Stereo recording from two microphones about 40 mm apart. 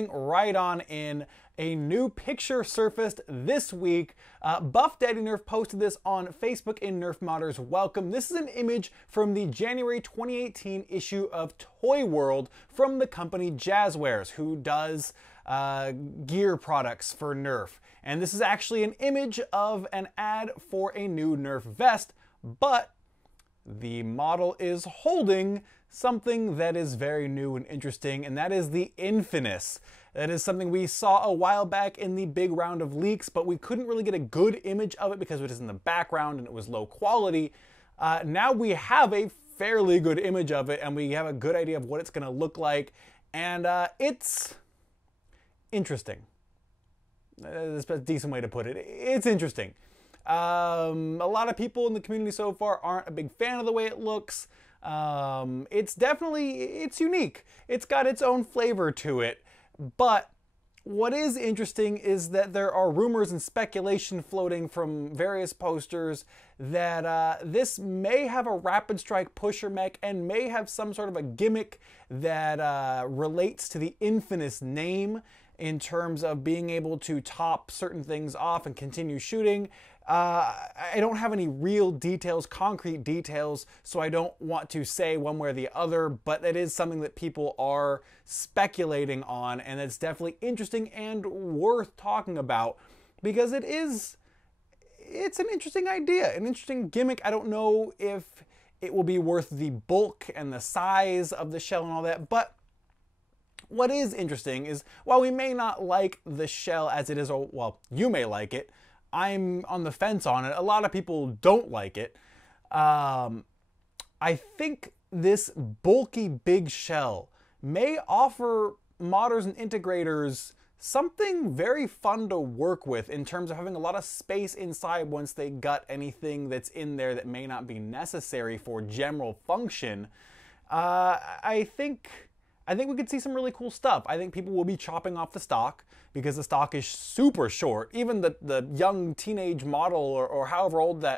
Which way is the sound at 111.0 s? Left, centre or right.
Left.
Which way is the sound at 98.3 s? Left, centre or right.
Left.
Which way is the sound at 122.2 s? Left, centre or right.
Left.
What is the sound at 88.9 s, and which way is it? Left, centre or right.
Speech, centre.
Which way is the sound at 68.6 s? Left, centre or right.
Left.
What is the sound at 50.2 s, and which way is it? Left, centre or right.
Speech, centre.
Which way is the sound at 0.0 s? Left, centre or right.
Left.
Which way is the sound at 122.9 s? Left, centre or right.
Left.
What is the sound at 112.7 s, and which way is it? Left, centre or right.
Speech, centre.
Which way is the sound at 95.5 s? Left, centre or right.
Left.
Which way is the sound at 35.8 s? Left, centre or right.
Left.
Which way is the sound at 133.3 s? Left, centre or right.
Left.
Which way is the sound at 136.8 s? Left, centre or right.
Left.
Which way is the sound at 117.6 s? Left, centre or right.
Left.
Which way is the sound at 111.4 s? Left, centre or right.
Centre.